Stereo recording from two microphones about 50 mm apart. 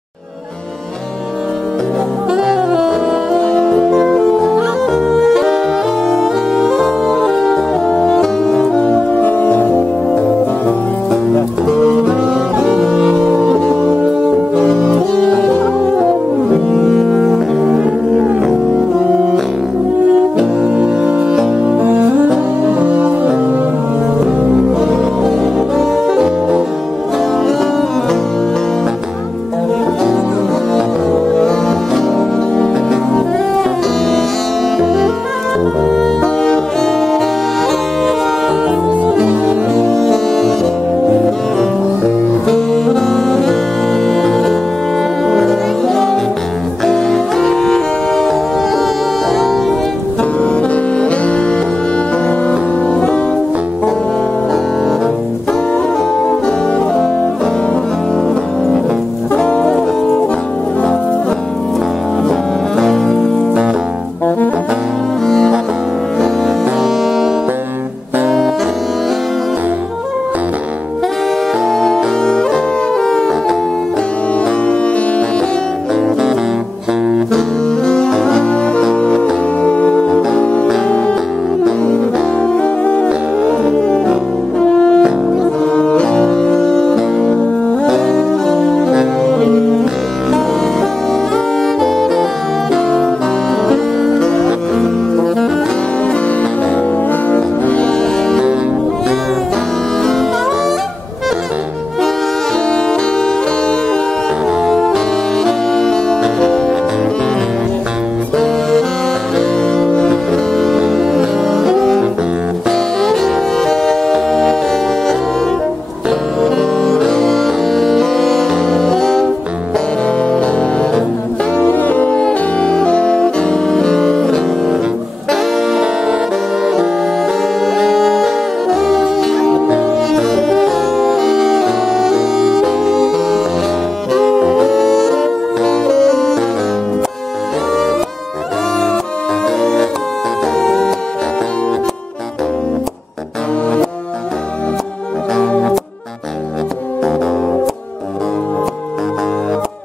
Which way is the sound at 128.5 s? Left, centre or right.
Centre.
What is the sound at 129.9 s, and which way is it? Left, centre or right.
Saxophone, centre.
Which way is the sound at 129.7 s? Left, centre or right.
Centre.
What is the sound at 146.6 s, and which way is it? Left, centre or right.
Music, centre.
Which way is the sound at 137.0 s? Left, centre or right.
Centre.